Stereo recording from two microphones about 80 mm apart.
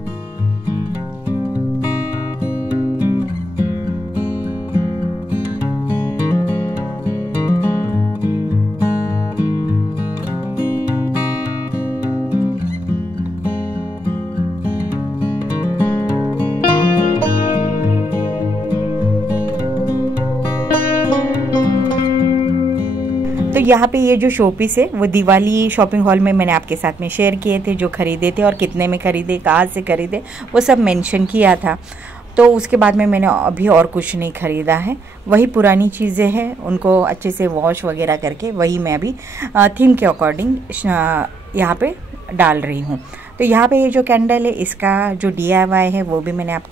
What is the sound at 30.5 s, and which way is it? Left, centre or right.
A woman's voice, centre.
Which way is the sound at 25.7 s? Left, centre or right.
Right.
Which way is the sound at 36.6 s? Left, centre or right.
Centre.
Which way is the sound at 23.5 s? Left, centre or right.
Right.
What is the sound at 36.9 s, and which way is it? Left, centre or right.
A woman's voice, right.